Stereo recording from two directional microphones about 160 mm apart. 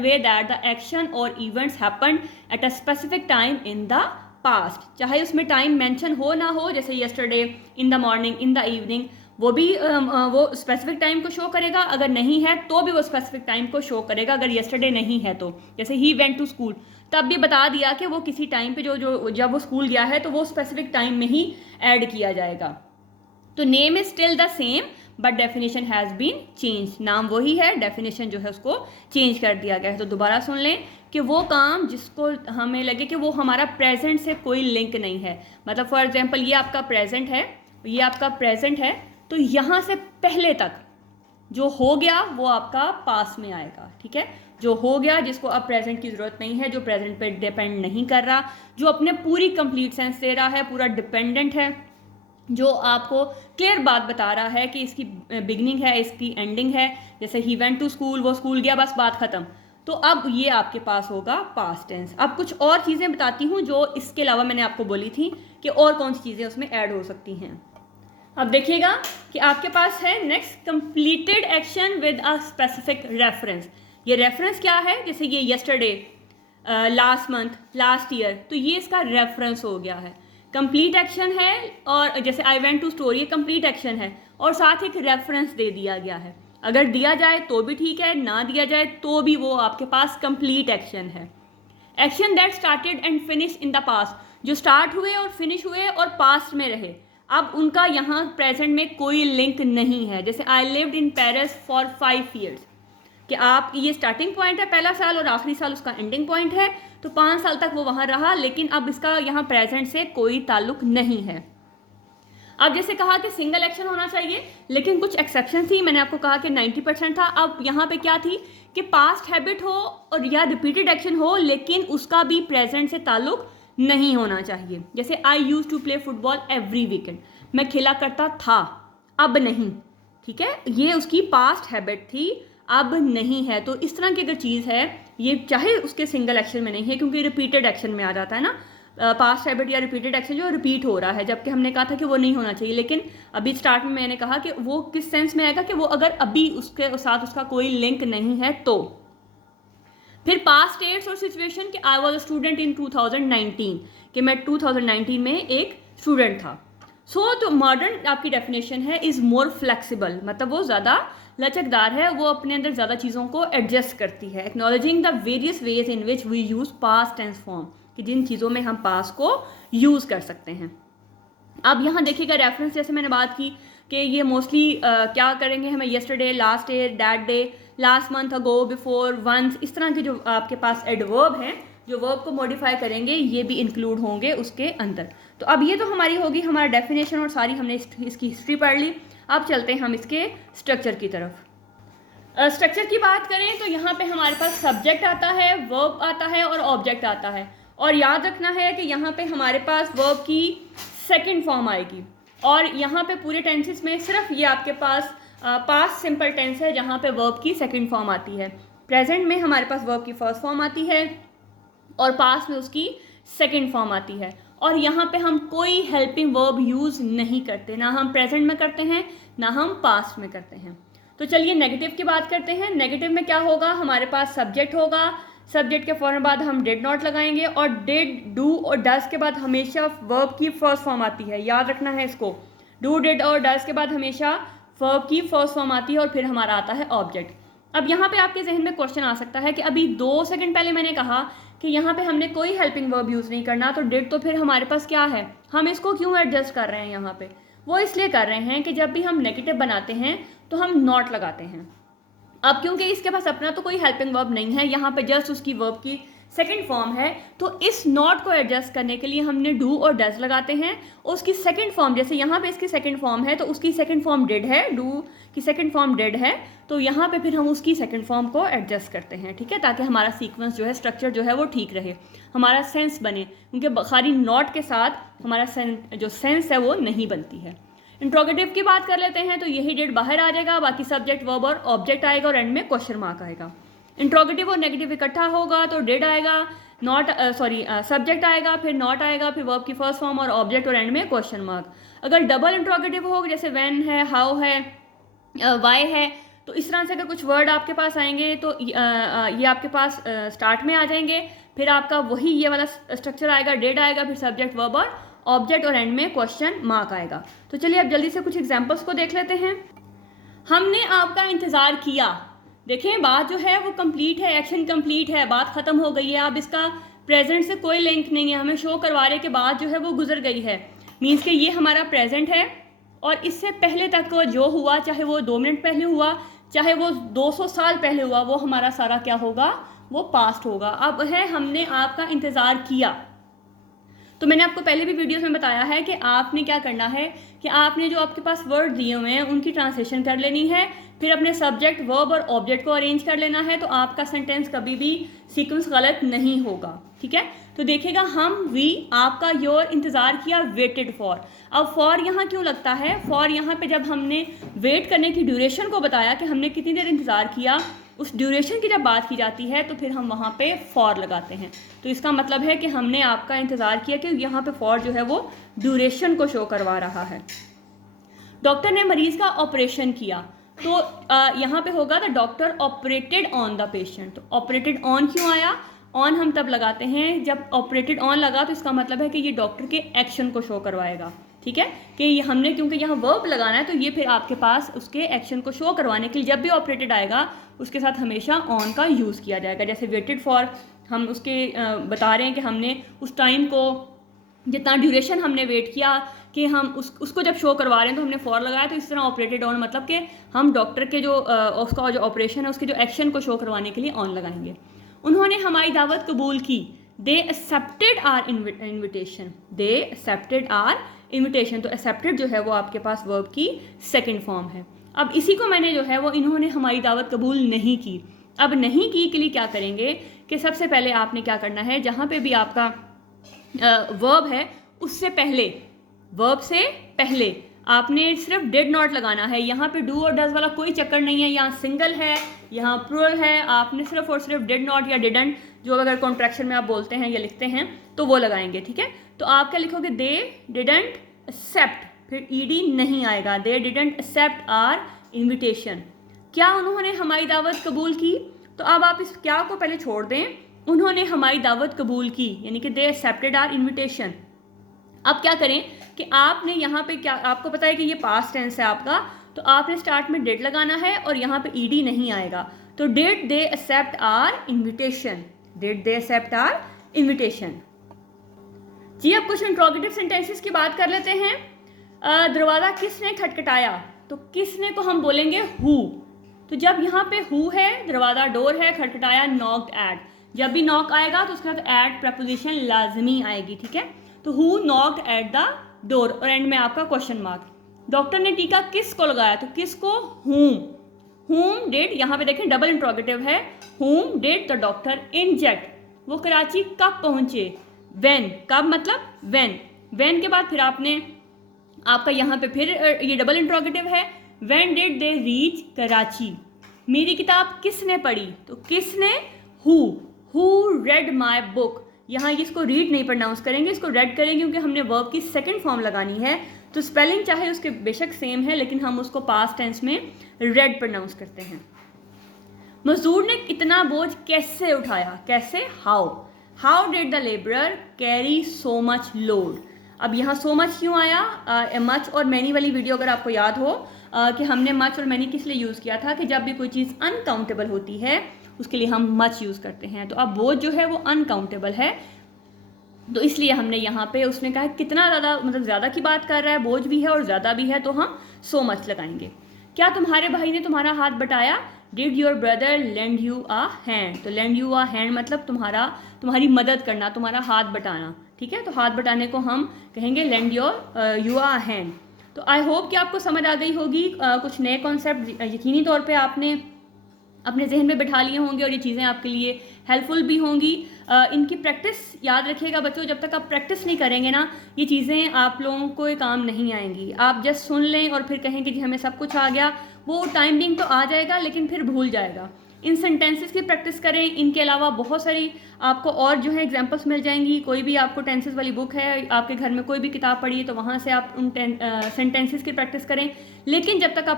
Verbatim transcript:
way that the action or events happened at a specific time in the past. चाहे उसमें time mention हो ना हो, जैसे yesterday, in the morning, in the evening, वो भी वो स्पेसिफिक टाइम को शो करेगा, अगर नहीं है तो भी वो स्पेसिफिक टाइम को शो करेगा, अगर येस्टरडे नहीं है तो। जैसे ही वेंट टू स्कूल, तब भी बता दिया कि वो किसी टाइम पे जो जो जब वो स्कूल गया है तो वो स्पेसिफिक टाइम में ही ऐड किया जाएगा। तो name is still the same but definition has been change, नाम वही है, डेफिनेशन जो है उसको चेंज कर दिया गया है। तो दोबारा सुन लें कि वो काम जिसको हमें लगे कि वो हमारा प्रेजेंट से कोई लिंक नहीं है, मतलब फॉर एग्जांपल ये आपका प्रेजेंट है, ये आपका प्रेजेंट है, तो यहाँ से पहले तक जो हो गया वो आपका पास में आएगा, ठीक है। जो हो गया जिसको अब प्रेजेंट की ज़रूरत नहीं है, जो प्रेजेंट पे डिपेंड नहीं कर रहा, जो अपने पूरी कंप्लीट सेंस दे रहा है, पूरा डिपेंडेंट है, जो आपको क्लियर बात बता रहा है कि इसकी बिगनिंग है, इसकी एंडिंग है। जैसे ही वेंट टू स्कूल, वो स्कूल गया, बस बात ख़त्म। तो अब ये आपके पास होगा पास्ट टेंस। अब कुछ और चीज़ें बताती हूँ जो इसके अलावा मैंने आपको बोली थी कि और कौन सी चीज़ें उसमें ऐड हो सकती हैं। अब देखिएगा कि आपके पास है next completed action with a specific reference. ये रेफरेंस क्या है, जैसे ये yesterday, last month, last year, तो ये इसका रेफरेंस हो गया है। कंप्लीट एक्शन है, और जैसे आई वेंट टू स्टोर, ये कंप्लीट एक्शन है और साथ एक रेफरेंस दे दिया गया है। अगर दिया जाए तो भी ठीक है, ना दिया जाए तो भी वो आपके पास कंप्लीट एक्शन है। Action that started and finish in the past, जो स्टार्ट हुए और फिनिश हुए और पास्ट में रहे, अब उनका यहाँ प्रेजेंट में कोई लिंक नहीं है। जैसे I lived in Paris for five years, कि आप ये स्टार्टिंग पॉइंट है पहला साल और आखिरी साल उसका एंडिंग पॉइंट है, तो पाँच साल तक वो वहाँ रहा, लेकिन अब इसका यहाँ प्रेजेंट से कोई ताल्लुक नहीं है। अब जैसे कहा कि सिंगल एक्शन होना चाहिए, लेकिन कुछ एक्सेप्शन थी, मैंने आपको कहा कि नाइन्टी परसेंट था। अब यहाँ पे क्या थी कि पास्ट हैबिट हो और या रिपीटेड एक्शन हो, लेकिन उसका भी प्रेजेंट से ताल्लुक नहीं होना चाहिए। जैसे आई use to play football every weekend, मैं खेला करता था, अब नहीं, ठीक है, ये उसकी पास्ट हैबिट थी, अब नहीं है। तो इस तरह की अगर चीज़ है, ये चाहे उसके सिंगल एक्शन में नहीं है, क्योंकि रिपीटेड एक्शन में आ जाता है ना, पास्ट हैबिट या रिपीटेड एक्शन जो रिपीट हो रहा है, जबकि हमने कहा था कि वो नहीं होना चाहिए। लेकिन अभी स्टार्ट में मैंने कहा कि वो किस सेंस में आएगा कि वो अगर अभी उसके साथ उसका कोई लिंक नहीं है तो। फिर पास्ट स्टेट्स और सिचुएशन, कि I was a student in two thousand nineteen, कि मैं टू थाउजेंड नाइनटीन में एक स्टूडेंट था। सो so, तो मॉडर्न आपकी डेफिनेशन है इज़ मोर फ्लेक्सिबल, मतलब वो ज़्यादा लचकदार है, वो अपने अंदर ज़्यादा चीज़ों को एडजस्ट करती है। Acknowledging the various ways in which we use past tense form, कि जिन चीज़ों में हम पास्ट को यूज़ कर सकते हैं। अब यहाँ देखिएगा रेफरेंस, जैसे मैंने बात की कि ये मोस्टली uh, क्या करेंगे हमें yesterday, last day, that day, last month, ago, before, once, इस तरह के जो आपके पास एडवर्ब हैं जो वर्ब को मॉडिफाई करेंगे ये भी इंक्लूड होंगे उसके अंदर। तो अब ये तो हमारी होगी हमारा डेफिनेशन और सारी हमने इसकी हिस्ट्री पढ़ ली। अब चलते हैं हम इसके स्ट्रक्चर की तरफ। स्ट्रक्चर uh, की बात करें तो यहाँ पे हमारे पास सब्जेक्ट आता है, वर्ब आता है और ऑब्जेक्ट आता है। और याद रखना है कि यहाँ पे हमारे पास वर्ब की सेकंड फॉर्म आएगी और यहाँ पे पूरे टेंसेस में सिर्फ ये आपके पास पास्ट सिंपल टेंस है जहाँ पे वर्ब की सेकंड फॉर्म आती है। प्रेजेंट में हमारे पास वर्ब की फर्स्ट फॉर्म आती है और पास्ट में उसकी सेकंड फॉर्म आती है। और यहाँ पे हम कोई हेल्पिंग वर्ब यूज़ नहीं करते, ना हम प्रेजेंट में करते हैं ना हम पास्ट में करते हैं। तो चलिए नेगेटिव की बात करते हैं। नेगेटिव में क्या होगा, हमारे पास सब्जेक्ट होगा, सब्जेक्ट के फ़ौरन बाद हम डिड नॉट लगाएंगे और डिड, डू और डज के बाद हमेशा वर्ब की फर्स्ट फॉर्म आती है, याद रखना है इसको। डू, डिड और डज के बाद हमेशा वर्ब की फर्स्ट फॉर्म आती है और फिर हमारा आता है ऑब्जेक्ट। अब यहाँ पे आपके जहन में क्वेश्चन आ सकता है कि अभी दो सेकंड पहले मैंने कहा कि यहाँ पे हमने कोई हेल्पिंग वर्ब यूज़ नहीं करना, तो डिड तो फिर हमारे पास क्या है, हम इसको क्यों एडजस्ट कर रहे हैं यहाँ पे? वो इसलिए कर रहे हैं कि जब भी हम नेगेटिव बनाते हैं तो हम नॉट लगाते हैं। अब क्योंकि इसके पास अपना तो कोई हेल्पिंग वर्ब नहीं है, यहाँ पे जस्ट उसकी वर्ब की सेकंड फॉर्म है, तो इस नॉट को एडजस्ट करने के लिए हमने डू और डज लगाते हैं। और उसकी सेकंड फॉर्म, जैसे यहाँ पे इसकी सेकंड फॉर्म है तो उसकी सेकंड फॉर्म डिड है, डू की सेकंड फॉर्म डिड है, तो यहाँ पे फिर हम उसकी सेकंड फॉर्म को एडजस्ट करते हैं, ठीक है, ताकि हमारा सीक्वेंस जो है, स्ट्रक्चर जो है वो ठीक रहे, हमारा सेंस बने, क्योंकि खाली नॉट के साथ हमारा सेंस जो सेंस है वो नहीं बनती है। इंट्रोगेटिव की बात कर लेते हैं तो यही डिड बाहर आ जाएगा, बाकी सब्जेक्ट, वर्ब और ऑब्जेक्ट आएगा और एंड में क्वेश्चन मार्क आएगा। इंट्रोगेटिव और नेगेटिव इकट्ठा होगा तो डिड आएगा, नॉट सॉरी सब्जेक्ट आएगा, फिर नॉट आएगा, फिर वर्ब की फर्स्ट फॉर्म और ऑब्जेक्ट और एंड में क्वेश्चन मार्क। अगर डबल इंट्रोगेटिव हो, जैसे व्हेन है, हाउ है, वाई है, तो इस तरह से अगर कुछ वर्ड आपके पास आएंगे तो ये आपके पास स्टार्ट में आ जाएंगे, फिर आपका वही ये वाला स्ट्रक्चर आएगा, डिड आएगा, फिर सब्जेक्ट, वर्ब और ऑब्जेक्ट और एंड में क्वेश्चन मार्क आएगा। तो चलिए अब जल्दी से कुछ एग्जांपल्स को देख लेते हैं। हमने आपका इंतज़ार किया। देखें बात जो है वो कंप्लीट है, एक्शन कंप्लीट है, बात ख़त्म हो गई है। अब इसका प्रेजेंट से कोई लिंक नहीं है, हमें शो करवाने के बाद जो है वो गुजर गई है। मीन्स कि ये हमारा प्रेजेंट है और इससे पहले तक जो हुआ, चाहे वो दो मिनट पहले हुआ, चाहे वो दो सौ साल पहले हुआ, वो हमारा सारा क्या होगा, वो पास्ट होगा। अब है हमने आपका इंतज़ार किया। तो मैंने आपको पहले भी वीडियोस में बताया है कि आपने क्या करना है कि आपने जो आपके पास वर्ड दिए हुए हैं उनकी ट्रांसलेशन कर लेनी है, फिर अपने सब्जेक्ट, वर्ब और ऑब्जेक्ट को अरेंज कर लेना है, तो आपका सेंटेंस कभी भी सीक्वेंस गलत नहीं होगा। ठीक है, तो देखिएगा हम, वी, आपका, योर, इंतज़ार किया, वेटेड फॉर। अब फॉर यहाँ क्यों लगता है? फॉर यहाँ पे जब हमने वेट करने की ड्यूरेशन को बताया कि हमने कितनी देर इंतज़ार किया, उस ड्यूरेशन की जब बात की जाती है तो फिर हम वहाँ पे फॉर लगाते हैं। तो इसका मतलब है कि हमने आपका इंतज़ार किया, कि यहाँ पे फॉर जो है वो ड्यूरेशन को शो करवा रहा है। डॉक्टर ने मरीज़ का ऑपरेशन किया, तो यहाँ पे होगा the doctor operated on the patient. तो ऑपरेटेड ऑन क्यों आया? ऑन हम तब लगाते हैं जब ऑपरेटेड ऑन लगा, तो इसका मतलब है कि ये डॉक्टर के एक्शन को शो करवाएगा। ठीक है, कि ये हमने क्योंकि यहाँ वर्ब लगाना है तो ये फिर आपके पास उसके एक्शन को शो करवाने के लिए जब भी ऑपरेटेड आएगा उसके साथ हमेशा ऑन का यूज़ किया जाएगा। जैसे वेटेड फॉर, हम उसके बता रहे हैं कि हमने उस टाइम को, जितना ड्यूरेशन हमने वेट किया कि हम उस उसको जब शो करवा रहे हैं तो हमने फॉर लगाया। तो इस तरह ऑपरेटेड ऑन मतलब कि हम डॉक्टर के जो उसका जो ऑपरेशन है उसके जो एक्शन को शो करवाने के लिए ऑन लगाएंगे। उन्होंने हमारी दावत कबूल की। They accepted are invitation. They accepted are invitation. तो एक्सेप्टेड जो है वो आपके पास वर्ब की सेकंड फॉर्म है। अब इसी को मैंने जो है वो इन्होंने हमारी दावत कबूल नहीं की। अब नहीं की के लिए क्या करेंगे कि सबसे पहले आपने क्या करना है, जहाँ पे भी आपका वर्ब है उससे पहले, वर्ब से पहले आपने सिर्फ डिड नॉट लगाना है। यहाँ पे डू और डज वाला कोई चक्कर नहीं है, यहाँ सिंगल है, यहाँ प्लूरल है। आपने सिर्फ और सिर्फ डिड नॉट या डिडंट, जो अगर कॉन्ट्रैक्शन में आप बोलते हैं या लिखते हैं तो वो लगाएंगे। ठीक है, तो आप क्या लिखोगे, दे डिडंट एक्सेप्ट, फिर ईडी नहीं आएगा, they didn't accept our invitation. क्या उन्होंने हमारी दावत कबूल की? तो अब आप इस क्या को पहले छोड़ दें, उन्होंने हमारी दावत कबूल की, यानी कि दे एक्सेप्टेड आर इन्विटेशन। अब क्या करें कि आपने यहाँ पे क्या, आपको पता है कि ये पास्ट टेंस है आपका, तो आपने स्टार्ट में डिड लगाना है और यहाँ पे ईडी नहीं आएगा। तो did they accept our invitation, did they accept our invitation. जी अब कुछ इंट्रोगेटिव सेंटेंसेस की बात कर लेते हैं। आ, दरवाज़ा किसने खटखटाया? तो किसने को हम बोलेंगे हु। तो जब यहाँ पे हु है, दरवाज़ा डोर है, खटखटाया नॉक्ड एट। जब भी नॉक आएगा तो उसके बाद एट प्रपोजिशन लाजमी आएगी। ठीक है, तो who knocked at the door और एंड में आपका क्वेश्चन मार्क। डॉक्टर ने टीका किस को लगाया? तो किस को, हुम। हुम डिड, यहाँ पे देखें डबल इंट्रोगेटिव है, हुम डिड द डॉक्टर इंजेक्ट। वो कराची कब पहुँचे? व्हेन। कब मतलब व्हेन। व्हेन के बाद फिर आपने आपका यहाँ पे फिर ये डबल इंट्रोगेटिव है, when did they reach Karachi. मेरी किताब किसने पढ़ी? तो किसने, who. Who red my book. यहाँ इसको रीड नहीं प्रोनाउंस करेंगे, इसको रेड करेंगे क्योंकि हमने वर्ब की सेकंड फॉर्म लगानी है। तो स्पेलिंग चाहे उसके बेशक सेम है लेकिन हम उसको पास्ट टेंस में रेड प्रोनाउंस करते हैं। मजदूर ने इतना बोझ कैसे उठाया? कैसे, how. How did the labourer carry so much load. अब यहाँ सो मच क्यों आया? मच और मैनी वाली वीडियो अगर आपको याद हो आ, कि हमने मच और मैनी किस लिए यूज़ किया था कि जब भी कोई चीज़ अनकाउंटेबल होती है उसके लिए हम मच यूज़ करते हैं। तो अब बोझ जो है वो अनकाउंटेबल है, तो इसलिए हमने यहाँ पे, उसने कहा कितना ज़्यादा, मतलब ज़्यादा की बात कर रहा है, बोझ भी है और ज़्यादा भी है, तो हम सो मच लगाएंगे। क्या तुम्हारे भाई ने तुम्हारा हाथ बटाया? Did your brother lend you uh hand. तो लेंड यू आ हैंड मतलब तुम्हारा तुम्हारी मदद करना, तुम्हारा हाथ बटाना। ठीक है, तो हाथ बटाने को हम कहेंगे land your you uh hand. तो आई होप कि आपको समझ आ गई होगी। uh, कुछ नए कॉन्सेप्ट यकीनी तौर पे आपने अपने जहन में बैठा लिए होंगे और ये चीज़ें आपके लिए हेल्पफुल भी होंगी। uh, इनकी प्रैक्टिस याद रखिएगा बच्चों, जब तक आप प्रैक्टिस नहीं करेंगे ना ये चीज़ें आप लोगों को काम नहीं आएंगी। आप जस्ट सुन लें और फिर कहें कि जी हमें सब कुछ आ गया, वो टाइमिंग तो आ जाएगा लेकिन फिर भूल जाएगा। इन सेंटेंसेस की प्रैक्टिस करें। इनके अलावा बहुत सारी आपको और जो है एग्जांपल्स मिल जाएंगी। कोई भी आपको टेंसेस वाली बुक है, आपके घर में कोई भी किताब पढ़ी है तो वहाँ से आप उन सेंटेंसेस की प्रैक्टिस करें। लेकिन जब तक आप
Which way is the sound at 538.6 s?
40° left (ahead or behind).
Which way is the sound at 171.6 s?
30° left (ahead or behind).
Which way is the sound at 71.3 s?
30° left (ahead or behind).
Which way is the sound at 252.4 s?
30° left (ahead or behind).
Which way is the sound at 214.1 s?
30° left (ahead or behind).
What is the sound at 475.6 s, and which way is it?
A woman's voice, 35° left (ahead or behind).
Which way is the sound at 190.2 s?
25° left (ahead or behind).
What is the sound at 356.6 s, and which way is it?
A woman's voice, 35° left (ahead or behind).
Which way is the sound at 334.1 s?
30° left (ahead or behind).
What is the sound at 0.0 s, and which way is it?
A woman's voice, 40° left (ahead or behind).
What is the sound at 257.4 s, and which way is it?
A woman's voice, 40° left (ahead or behind).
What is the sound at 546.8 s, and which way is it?
A woman's voice, 30° left (ahead or behind).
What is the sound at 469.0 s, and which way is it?
A woman's voice, 25° left (ahead or behind).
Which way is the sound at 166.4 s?
35° left (ahead or behind).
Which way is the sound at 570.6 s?
30° left (ahead or behind).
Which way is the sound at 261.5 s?
30° left (ahead or behind).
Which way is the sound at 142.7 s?
30° left (ahead or behind).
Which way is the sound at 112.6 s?
30° left (ahead or behind).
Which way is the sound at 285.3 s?
35° left (ahead or behind).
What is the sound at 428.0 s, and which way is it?
A woman's voice, 35° left (ahead or behind).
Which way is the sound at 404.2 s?
30° left (ahead or behind).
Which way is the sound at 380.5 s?
30° left (ahead or behind).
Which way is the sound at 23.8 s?
35° left (ahead or behind).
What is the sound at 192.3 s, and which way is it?
A woman's voice, 25° left (ahead or behind).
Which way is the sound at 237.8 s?
25° left (ahead or behind).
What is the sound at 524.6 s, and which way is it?
A woman's voice, 25° left (ahead or behind).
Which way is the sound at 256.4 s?
15° left (ahead or behind).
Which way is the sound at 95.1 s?
30° left (ahead or behind).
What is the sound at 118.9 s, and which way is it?
A woman's voice, 35° left (ahead or behind).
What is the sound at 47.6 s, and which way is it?
A woman's voice, 35° left (ahead or behind).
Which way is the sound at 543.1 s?
35° left (ahead or behind).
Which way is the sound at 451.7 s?
30° left (ahead or behind).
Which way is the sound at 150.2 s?
30° left (ahead or behind).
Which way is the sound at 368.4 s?
40° left (ahead or behind).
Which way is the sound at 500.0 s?
35° left (ahead or behind).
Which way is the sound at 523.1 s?
30° left (ahead or behind).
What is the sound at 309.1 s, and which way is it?
A woman's voice, 25° left (ahead or behind).